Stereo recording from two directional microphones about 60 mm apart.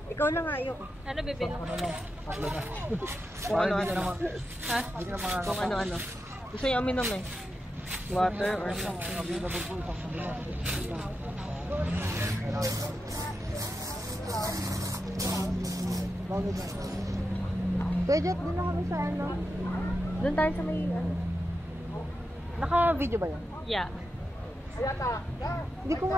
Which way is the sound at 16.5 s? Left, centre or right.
Right.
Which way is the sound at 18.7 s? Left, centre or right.
Right.